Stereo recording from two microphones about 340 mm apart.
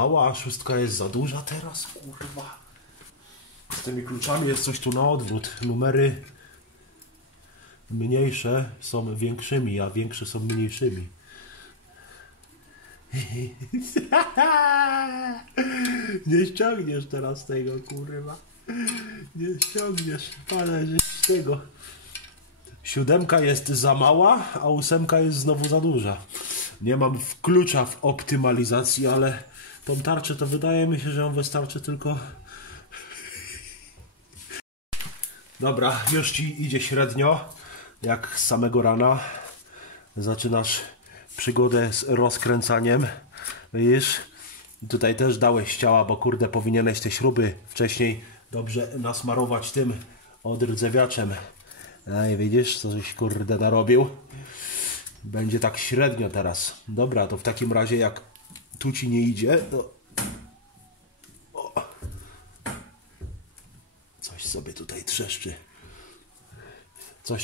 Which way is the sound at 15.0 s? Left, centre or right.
Left.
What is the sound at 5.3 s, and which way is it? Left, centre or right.
Speech, left.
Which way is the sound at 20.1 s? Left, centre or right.
Left.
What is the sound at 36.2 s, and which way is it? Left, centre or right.
Speech, left.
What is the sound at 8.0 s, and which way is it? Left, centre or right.
Speech, left.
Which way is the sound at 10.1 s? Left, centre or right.
Left.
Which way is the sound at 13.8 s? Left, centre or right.
Left.